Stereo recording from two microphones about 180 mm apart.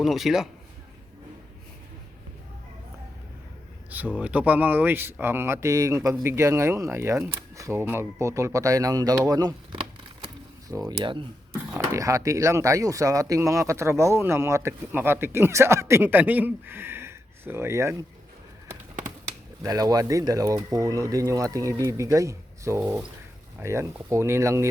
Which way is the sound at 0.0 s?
Centre (ahead or behind).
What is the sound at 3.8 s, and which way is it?
Speech, 10° right (ahead or behind).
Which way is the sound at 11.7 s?
15° right (ahead or behind).